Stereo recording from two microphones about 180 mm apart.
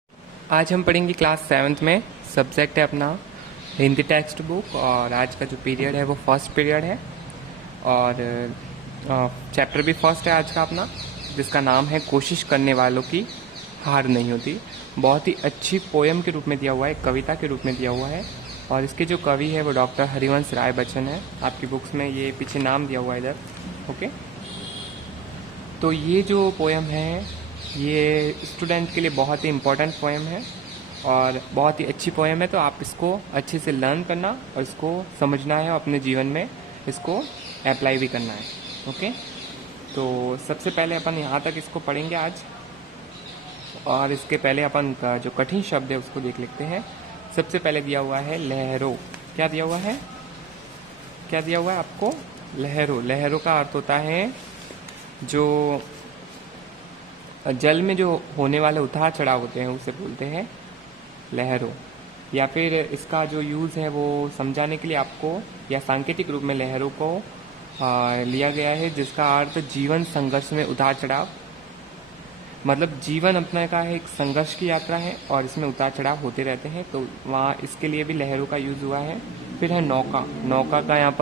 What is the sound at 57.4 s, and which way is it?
A man's voice, 40° right (ahead or behind).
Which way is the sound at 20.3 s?
50° right (ahead or behind).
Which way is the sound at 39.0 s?
40° right (ahead or behind).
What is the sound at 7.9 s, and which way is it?
A man's voice, 50° right (ahead or behind).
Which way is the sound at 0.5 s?
50° right (ahead or behind).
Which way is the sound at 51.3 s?
45° right (ahead or behind).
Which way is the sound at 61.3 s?
40° right (ahead or behind).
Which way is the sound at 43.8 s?
35° right (ahead or behind).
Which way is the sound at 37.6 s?
45° right (ahead or behind).